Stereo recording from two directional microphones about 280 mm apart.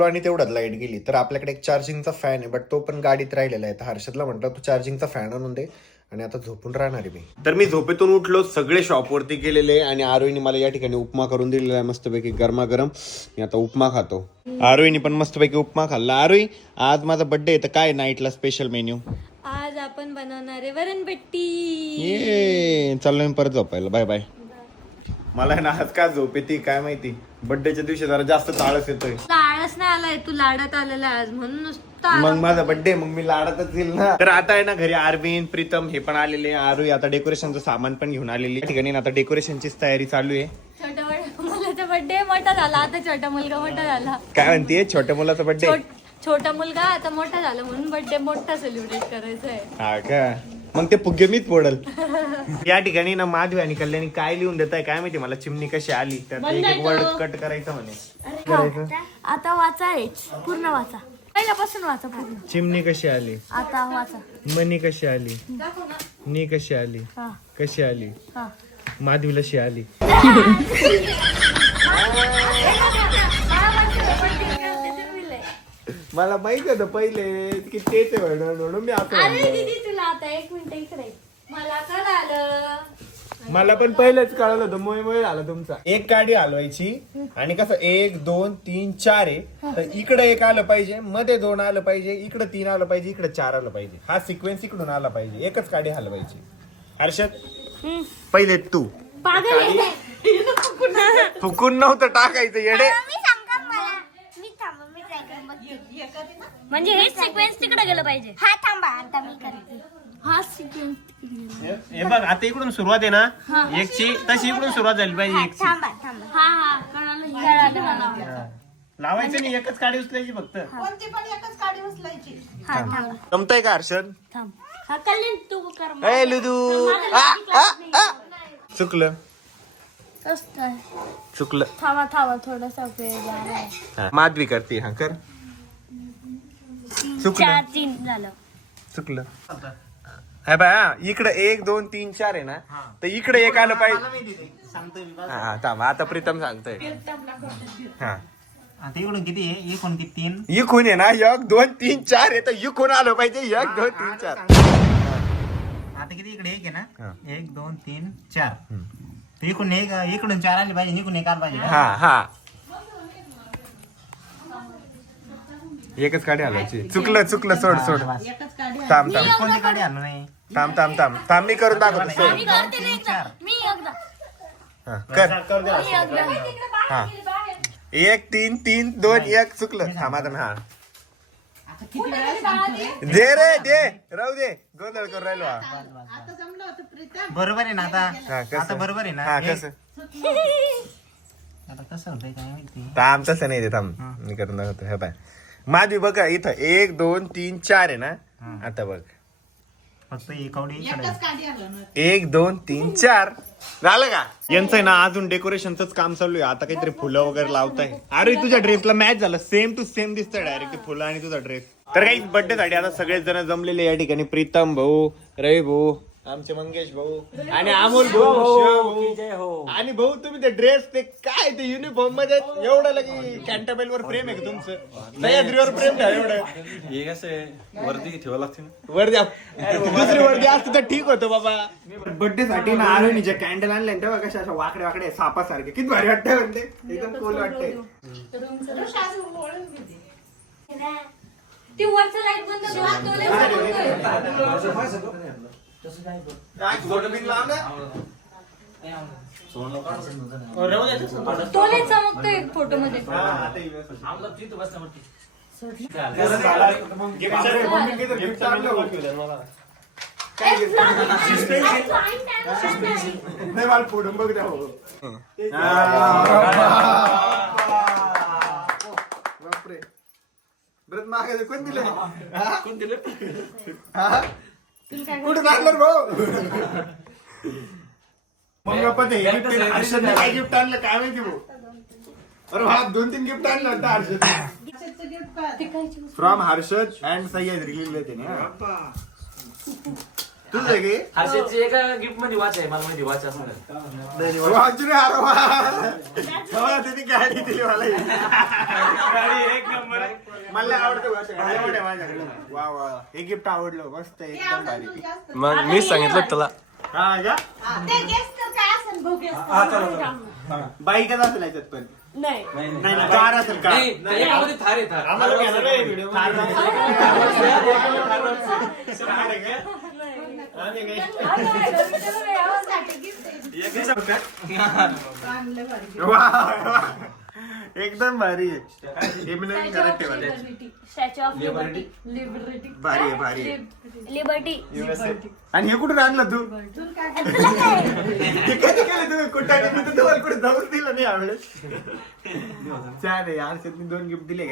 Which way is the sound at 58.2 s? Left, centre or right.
Centre.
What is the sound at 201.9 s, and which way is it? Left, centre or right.
Speech, centre.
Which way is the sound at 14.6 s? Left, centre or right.
Centre.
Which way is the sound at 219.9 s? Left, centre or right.
Right.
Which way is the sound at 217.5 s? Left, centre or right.
Right.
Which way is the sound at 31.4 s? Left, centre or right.
Centre.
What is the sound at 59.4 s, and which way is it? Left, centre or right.
A woman's voice, centre.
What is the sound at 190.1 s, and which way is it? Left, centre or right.
Yodeling, right.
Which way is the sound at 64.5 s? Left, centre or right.
Left.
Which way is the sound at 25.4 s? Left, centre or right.
Centre.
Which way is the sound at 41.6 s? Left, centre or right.
Centre.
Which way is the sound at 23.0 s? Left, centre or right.
Centre.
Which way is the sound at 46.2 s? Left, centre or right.
Centre.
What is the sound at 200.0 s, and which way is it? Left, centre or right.
Speech, centre.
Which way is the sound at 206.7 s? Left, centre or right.
Centre.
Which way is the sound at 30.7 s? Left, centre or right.
Left.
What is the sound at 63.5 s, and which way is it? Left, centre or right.
A woman's voice, centre.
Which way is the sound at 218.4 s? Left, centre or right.
Centre.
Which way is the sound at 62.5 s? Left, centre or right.
Left.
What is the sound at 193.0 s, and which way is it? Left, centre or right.
A man's voice, centre.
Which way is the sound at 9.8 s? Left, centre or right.
Centre.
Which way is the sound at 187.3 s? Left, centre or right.
Centre.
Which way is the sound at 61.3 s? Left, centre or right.
Centre.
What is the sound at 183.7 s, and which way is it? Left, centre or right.
A man's voice, centre.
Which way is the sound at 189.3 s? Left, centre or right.
Centre.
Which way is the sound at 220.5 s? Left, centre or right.
Centre.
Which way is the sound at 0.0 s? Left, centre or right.
Centre.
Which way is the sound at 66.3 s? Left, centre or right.
Left.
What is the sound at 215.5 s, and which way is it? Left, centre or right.
Speech, right.